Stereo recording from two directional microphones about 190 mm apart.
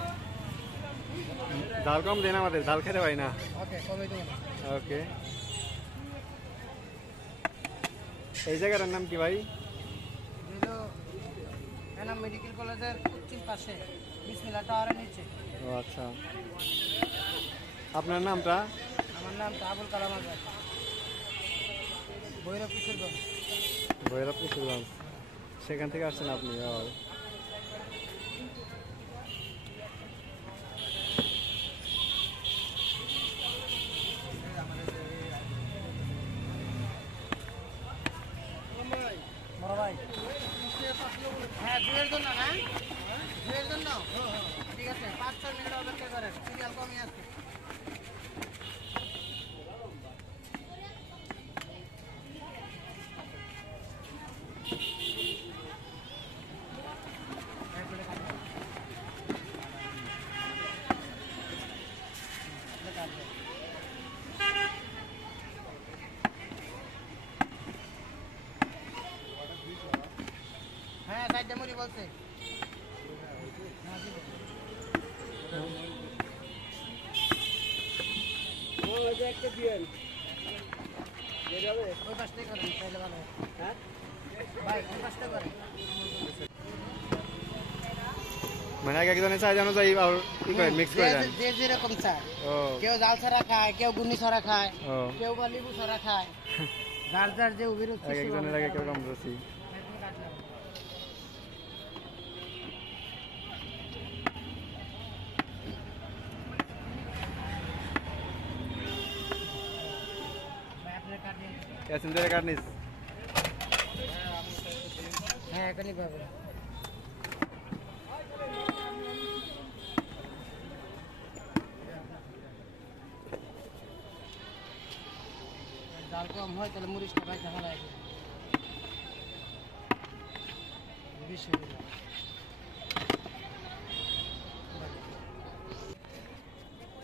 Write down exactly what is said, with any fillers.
ঝাল কম দেন আমাদের, ঝাল খেতে পাই না। ওকে, এই জায়গাটার নাম কি ভাই? মেডিকেল কলেজের পশ্চিম পাশে বিসমিল্লাহ টাওয়ারের নিচে। ও আচ্ছা, আপনার নামটা? আমার নাম আবুল কালাম আজাদ, ভৈরব কিশোরগঞ্জ। ভৈরব কিশোরগঞ্জ, সেখান থেকে আসছেন আপনি? ও বড় ভাই, হ্যাঁ দুয়ের জন্য না, দুয়ের জন্য ঠিক আছে। পাঁচ ছয় মিনিট অপেক্ষা করেন, সিরিয়াল কমই আছে। হ্যাঁ সাইডে মুড়ি বলছে। একটা দিয়েন ওই পাশটাই করেন, তাহলে ভালো। হ্যাঁ ভাই ওই পাশটা করেন, মানে এক একজনের চাই জানো যাই আর কি করে মিক্স করে দেন, যে যেরকম চায়। কেউ জাল ছাড়া খায়, কেউ গুনি ছাড়া খায়, কেউ বা লেবু ছাড়া খায়, যার যার যে অভিরুচি। এক একজনের আগে কেউ কম রুচি। প্যাসেঞ্জারে কাট নিস? হ্যাঁ এখানেই পাবে। জাল কম হয় তাহলে মরিচটা বাইতে ভালো লাগে, বেশি হয়ে যায়।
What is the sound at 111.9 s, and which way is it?
Speech, 20° left (ahead or behind).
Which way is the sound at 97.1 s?
45° left (ahead or behind).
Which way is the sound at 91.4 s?
55° left (ahead or behind).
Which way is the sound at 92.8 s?
45° left (ahead or behind).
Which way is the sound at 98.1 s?
20° left (ahead or behind).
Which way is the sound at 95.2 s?
35° left (ahead or behind).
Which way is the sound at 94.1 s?
20° left (ahead or behind).